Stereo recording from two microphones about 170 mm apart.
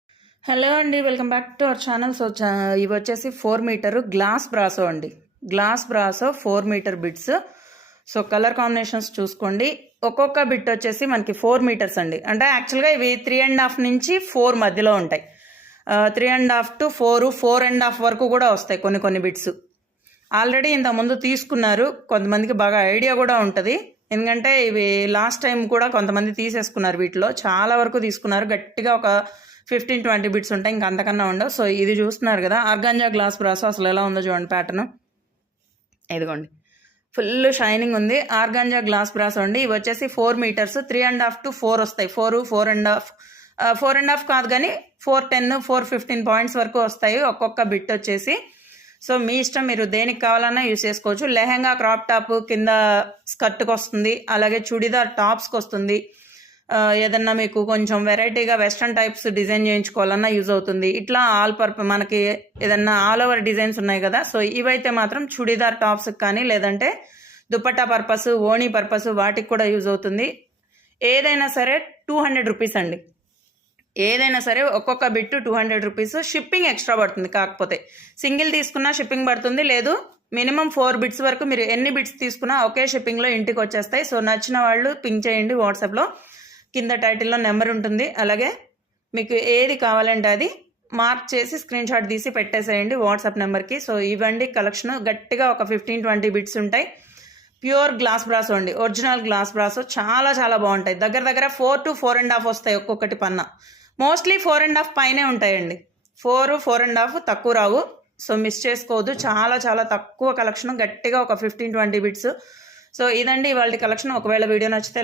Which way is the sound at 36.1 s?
10° right (ahead or behind).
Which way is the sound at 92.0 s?
15° right (ahead or behind).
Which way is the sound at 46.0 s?
15° right (ahead or behind).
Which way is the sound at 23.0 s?
15° right (ahead or behind).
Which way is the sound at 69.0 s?
20° right (ahead or behind).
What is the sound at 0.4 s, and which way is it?
A woman's voice, 30° right (ahead or behind).